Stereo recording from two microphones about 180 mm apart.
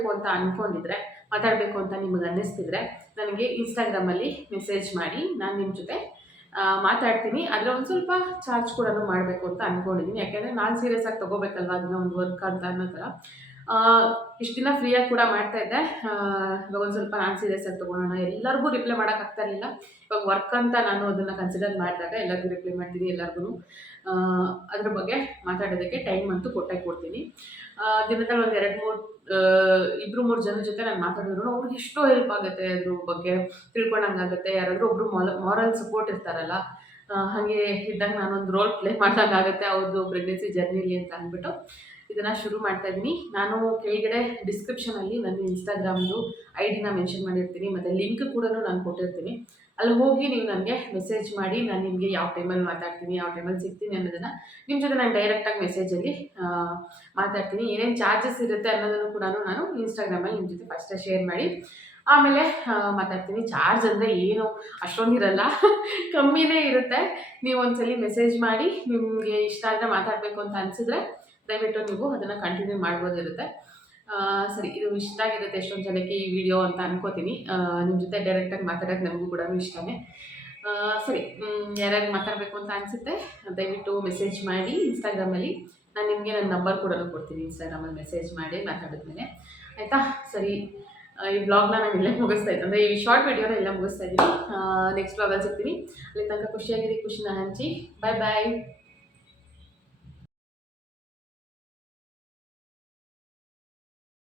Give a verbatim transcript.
ಅಂತ ಅಂದ್ಕೊಂಡಿದ್ರೆ ಮಾತಾಡಬೇಕು ಅಂತ ನಿಮಗೆ ಅನ್ನಿಸ್ತಿದ್ರೆ ನನಗೆ ಇನ್ಸ್ಟಾಗ್ರಾಮಲ್ಲಿ ಮೆಸೇಜ್ ಮಾಡಿ, ನಾನು ನಿಮ್ಮ ಜೊತೆ ಮಾತಾಡ್ತೀನಿ. ಆದರೆ ಒಂದು ಸ್ವಲ್ಪ ಚಾರ್ಜ್ ಕೂಡ ಮಾಡಬೇಕು ಅಂತ ಅಂದ್ಕೊಂಡಿದ್ದೀನಿ. ಯಾಕೆಂದರೆ ನಾನು ಸೀರಿಯಸ್ ಆಗಿ ತೊಗೋಬೇಕಲ್ವ ಅದನ್ನ ಒಂದು ವರ್ಕ್ ಅಂತ ಅನ್ನೋ ಥರ. ಇಷ್ಟು ದಿನ ಫ್ರೀಯಾಗಿ ಕೂಡ ಮಾಡ್ತಾಯಿದ್ದೆ, ಇವಾಗ ಒಂದು ಸ್ವಲ್ಪ ನಾನು ಸೀರಿಯಸ್ ಆಗಿ ತೊಗೊಳೋಣ. ಎಲ್ಲರಿಗೂ ರಿಪ್ಲೈ ಮಾಡೋಕ್ಕಾಗ್ತಾ ಇರಲಿಲ್ಲ. ಇವಾಗ ವರ್ಕ್ ಅಂತ ನಾನು ಅದನ್ನು ಕನ್ಸಿಡರ್ ಮಾಡಿದಾಗ ಎಲ್ಲರಿಗೂ ರಿಪ್ಲೈ ಮಾಡ್ತೀನಿ, ಎಲ್ಲರಿಗೂ ಅದ್ರ ಬಗ್ಗೆ ಮಾತಾಡೋದಕ್ಕೆ ಟೈಮ್ ಅಂತೂ ಕೊಟ್ಟೆ ಕೊಡ್ತೀನಿ. ದಿನದಲ್ಲಿ ಒಂದು ಎರಡು ಮೂರು ಇಬ್ಬರು ಮೂರು ಜನ ಜೊತೆ ನಾನು ಮಾತಾಡಿದ್ರು ಅವ್ರಿಗೆ ಎಷ್ಟೋ ಹೆಲ್ಪ್ ಆಗುತ್ತೆ, ಅದ್ರ ಬಗ್ಗೆ ತಿಳ್ಕೊಂಡಂಗಾಗುತ್ತೆ. ಯಾರಾದರೂ ಒಬ್ಬರು ಮಾರಲ್ ಸಪೋರ್ಟ್ ಇರ್ತಾರಲ್ಲ, ಹಾಗೆ ಇದ್ದಾಗ ನಾನೊಂದು ರೋಲ್ ಪ್ಲೇ ಮಾಡ್ದಂಗಾಗುತ್ತೆ ಅವ್ರದ್ದು ಪ್ರೆಗ್ನೆನ್ಸಿ ಜರ್ನಿಲಿ ಅಂತ ಅಂದ್ಬಿಟ್ಟು ಇದನ್ನು ಶುರು ಮಾಡ್ತಾಯಿದ್ದೀನಿ. ನಾನು ಕೆಳಗಡೆ ಡಿಸ್ಕ್ರಿಪ್ಷನಲ್ಲಿ ನನ್ನ ಇನ್ಸ್ಟಾಗ್ರಾಮ್ದು ಐ ಡಿನ ಮೆನ್ಷನ್ ಮಾಡಿರ್ತೀನಿ, ಮತ್ತು ಲಿಂಕ್ ಕೂಡ ನಾನು ಕೊಟ್ಟಿರ್ತೀನಿ. ಅಲ್ಲಿ ಹೋಗಿ ನೀವು ನನಗೆ ಮೆಸೇಜ್ ಮಾಡಿ, ನಾನು ನಿಮಗೆ ಯಾವ ಟೈಮಲ್ಲಿ ಮಾತಾಡ್ತೀನಿ, ಯಾವ ಟೈಮಲ್ಲಿ ಸಿಗ್ತೀನಿ ಅನ್ನೋದನ್ನು ನಿಮ್ಮ ಜೊತೆ ನಾನು ಡೈರೆಕ್ಟಾಗಿ ಮೆಸೇಜಲ್ಲಿ ಮಾತಾಡ್ತೀನಿ. ಏನೇನು ಚಾರ್ಜಸ್ ಇರುತ್ತೆ ಅನ್ನೋದನ್ನು ಕೂಡ ನಾನು ಇನ್ಸ್ಟಾಗ್ರಾಮಲ್ಲಿ ನಿಮ್ಮ ಜೊತೆ ಫಸ್ಟೇ ಶೇರ್ ಮಾಡಿ ಆಮೇಲೆ ಮಾತಾಡ್ತೀನಿ. ಚಾರ್ಜ್ ಅಂದರೆ ಏನು ಅಷ್ಟೊಂದಿರಲ್ಲ, ಕಮ್ಮಿನೇ ಇರುತ್ತೆ. ನೀವು ಒಂದ್ಸಲಿ ಮೆಸೇಜ್ ಮಾಡಿ ನಿಮಗೆ ಇಷ್ಟ ಆದರೆ ಮಾತಾಡಬೇಕು ಅಂತ ಅನಿಸಿದ್ರೆ ದಯವಿಟ್ಟು ನೀವು ಅದನ್ನು ಕಂಟಿನ್ಯೂ ಮಾಡ್ಬೋದಿರುತ್ತೆ. ಸರಿ, ಇದು ಇಷ್ಟ ಆಗಿರುತ್ತೆ ಎಷ್ಟೊಂದು ಜನಕ್ಕೆ ಈ ವಿಡಿಯೋ ಅಂತ ಅನ್ಕೋತೀನಿ. ನಿಮ್ಮ ಜೊತೆ ಡೈರೆಕ್ಟಾಗಿ ಮಾತಾಡೋಕ್ಕೆ ನನಗೂ ಕೂಡ ಇಷ್ಟನೇ. ಸರಿ, ಯಾರ್ಯಾರು ಮಾತಾಡಬೇಕು ಅಂತ ಅನಿಸುತ್ತೆ ದಯವಿಟ್ಟು ಮೆಸೇಜ್ ಮಾಡಿ ಇನ್ಸ್ಟಾಗ್ರಾಮಲ್ಲಿ. ನಾನು ನಿಮಗೆ ನನ್ನ ನಂಬರ್ ಕೂಡ ಕೊಡ್ತೀನಿ, ಇನ್ಸ್ಟಾಗ್ರಾಮಲ್ಲಿ ಮೆಸೇಜ್ ಮಾಡಿ ಮಾತಾಡಿದ್ಮೇಲೆ, ಆಯಿತಾ? ಸರಿ, ಈ ವ್ಲಾಗ್ನ ನಾನು ಇಲ್ಲೇ ಮುಗಿಸ್ತಾ ಇದ್ದೀನಿ, ಅಂದರೆ ಈ ಶಾರ್ಟ್ ವಿಡಿಯೋನ ಎಲ್ಲ ಮುಗಿಸ್ತಾ ಇದ್ದೀನಿ. ನೆಕ್ಸ್ಟ್ ವ್ಲಾಗಲ್ಲಿ ಸಿಗ್ತೀನಿ. ಅಲ್ಲಿ ತನಕ ಖುಷಿಯಾಗಿರಿ, ಖುಷಿನ ಹಂಚಿ. ಬಾಯ್ ಬಾಯ್.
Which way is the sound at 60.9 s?
10° right (ahead or behind).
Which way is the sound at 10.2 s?
10° right (ahead or behind).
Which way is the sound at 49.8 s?
5° right (ahead or behind).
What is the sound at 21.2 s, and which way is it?
Speech, 5° right (ahead or behind).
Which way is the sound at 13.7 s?
10° right (ahead or behind).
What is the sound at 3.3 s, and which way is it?
A woman's voice, 10° right (ahead or behind).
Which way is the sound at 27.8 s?
10° right (ahead or behind).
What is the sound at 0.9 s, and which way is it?
A woman's voice, 10° right (ahead or behind).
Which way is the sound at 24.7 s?
10° right (ahead or behind).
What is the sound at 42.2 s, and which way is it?
A woman's voice, 5° right (ahead or behind).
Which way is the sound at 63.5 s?
5° right (ahead or behind).